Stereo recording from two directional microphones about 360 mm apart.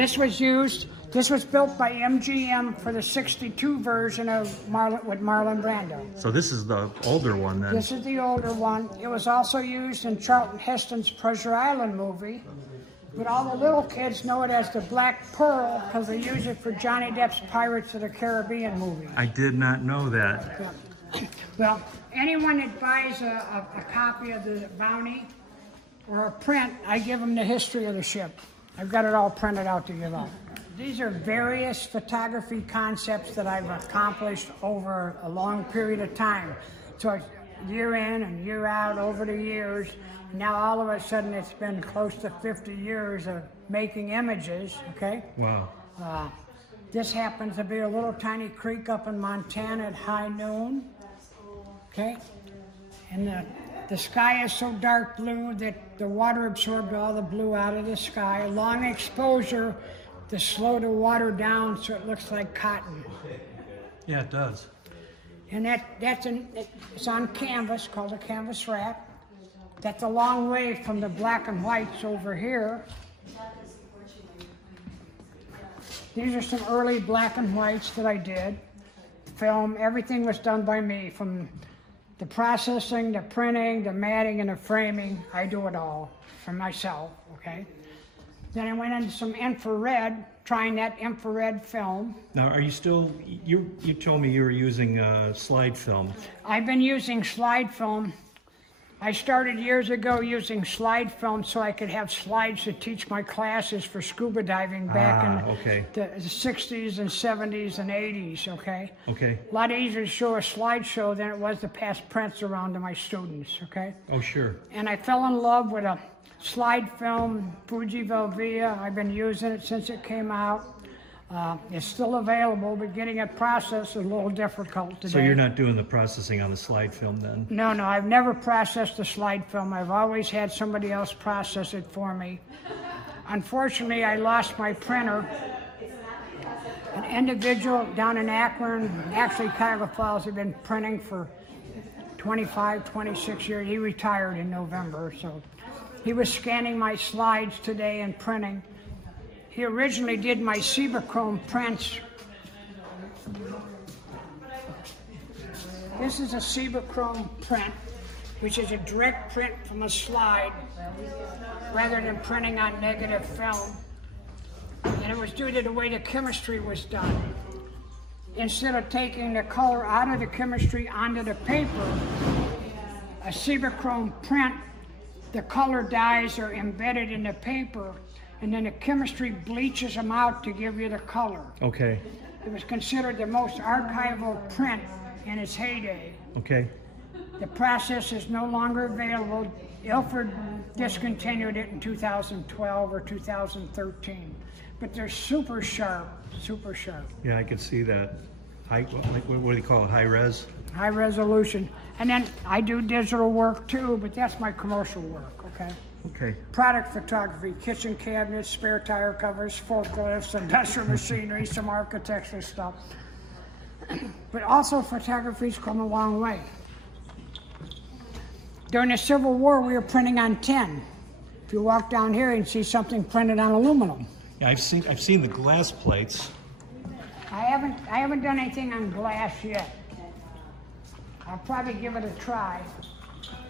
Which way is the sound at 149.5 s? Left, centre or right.
Centre.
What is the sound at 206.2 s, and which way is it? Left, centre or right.
A woman's voice, centre.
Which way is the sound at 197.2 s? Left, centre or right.
Right.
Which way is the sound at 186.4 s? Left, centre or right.
Right.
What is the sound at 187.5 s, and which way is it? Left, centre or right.
A woman's voice, centre.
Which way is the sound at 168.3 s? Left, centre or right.
Centre.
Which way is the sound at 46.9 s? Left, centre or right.
Centre.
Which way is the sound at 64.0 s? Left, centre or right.
Centre.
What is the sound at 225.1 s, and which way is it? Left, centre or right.
Speech, centre.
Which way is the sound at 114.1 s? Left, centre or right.
Right.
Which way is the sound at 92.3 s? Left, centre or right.
Right.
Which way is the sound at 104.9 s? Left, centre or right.
Right.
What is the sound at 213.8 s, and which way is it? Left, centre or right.
A man's voice, centre.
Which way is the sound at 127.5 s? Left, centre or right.
Centre.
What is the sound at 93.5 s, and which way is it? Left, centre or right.
A man's voice, right.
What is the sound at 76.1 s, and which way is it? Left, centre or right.
Speech, centre.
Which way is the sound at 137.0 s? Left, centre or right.
Centre.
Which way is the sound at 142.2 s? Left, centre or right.
Centre.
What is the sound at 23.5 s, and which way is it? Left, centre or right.
A woman's voice, right.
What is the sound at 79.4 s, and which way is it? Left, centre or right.
A woman's voice, centre.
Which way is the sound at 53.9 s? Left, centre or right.
Centre.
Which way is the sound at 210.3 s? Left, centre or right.
Centre.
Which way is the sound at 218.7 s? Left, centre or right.
Centre.